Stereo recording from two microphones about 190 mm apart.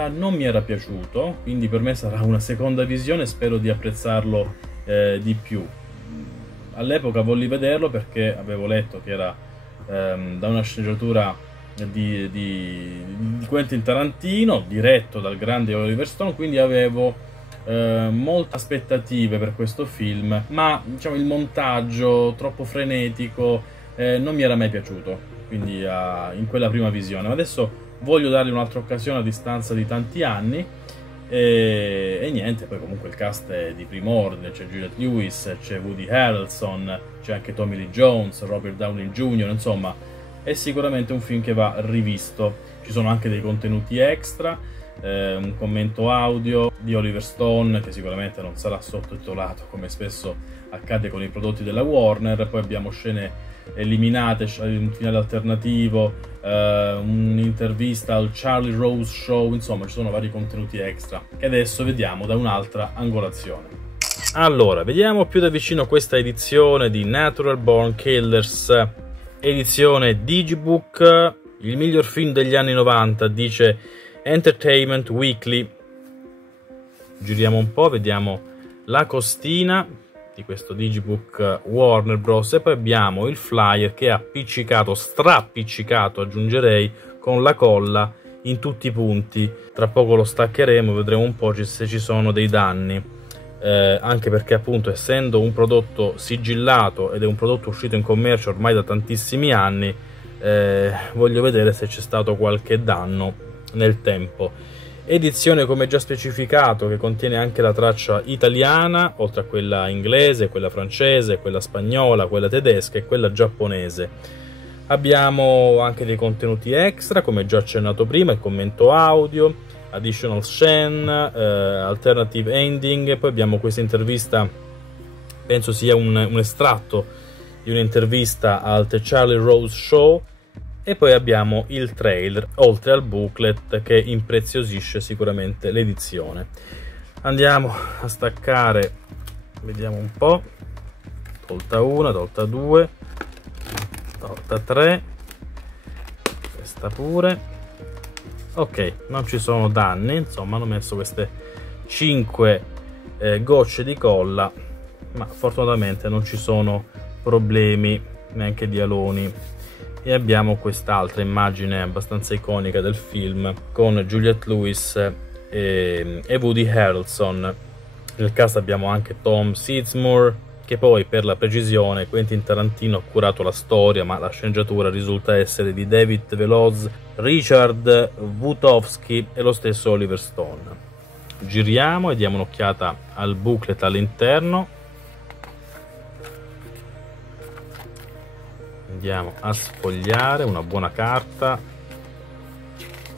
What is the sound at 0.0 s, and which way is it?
Speech, centre (ahead or behind).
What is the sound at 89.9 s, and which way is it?
Speech, 5° left (ahead or behind).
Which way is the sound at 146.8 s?
10° left (ahead or behind).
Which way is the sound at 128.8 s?
20° left (ahead or behind).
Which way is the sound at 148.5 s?
10° left (ahead or behind).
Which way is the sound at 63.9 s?
Centre (ahead or behind).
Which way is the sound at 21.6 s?
Centre (ahead or behind).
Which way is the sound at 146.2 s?
Centre (ahead or behind).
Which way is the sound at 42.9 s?
5° left (ahead or behind).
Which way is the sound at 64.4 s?
5° left (ahead or behind).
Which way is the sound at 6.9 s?
Centre (ahead or behind).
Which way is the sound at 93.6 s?
25° left (ahead or behind).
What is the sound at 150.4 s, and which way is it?
Speech, 10° left (ahead or behind).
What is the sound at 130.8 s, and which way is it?
Speech, 10° left (ahead or behind).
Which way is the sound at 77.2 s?
15° left (ahead or behind).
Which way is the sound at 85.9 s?
5° left (ahead or behind).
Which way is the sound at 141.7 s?
15° left (ahead or behind).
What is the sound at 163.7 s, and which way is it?
Speech, 10° left (ahead or behind).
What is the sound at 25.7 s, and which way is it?
A man's voice, 5° left (ahead or behind).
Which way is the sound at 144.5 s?
10° left (ahead or behind).